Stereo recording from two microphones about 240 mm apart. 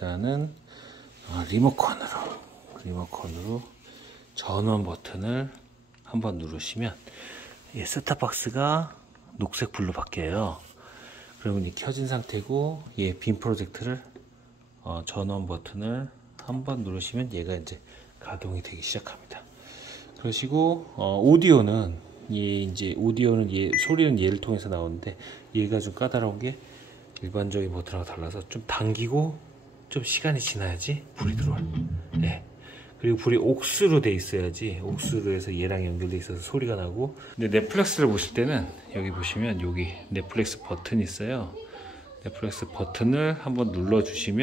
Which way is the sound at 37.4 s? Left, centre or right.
Centre.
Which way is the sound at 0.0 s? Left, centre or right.
Centre.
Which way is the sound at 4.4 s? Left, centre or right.
Centre.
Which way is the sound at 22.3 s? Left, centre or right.
Centre.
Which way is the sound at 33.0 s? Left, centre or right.
Centre.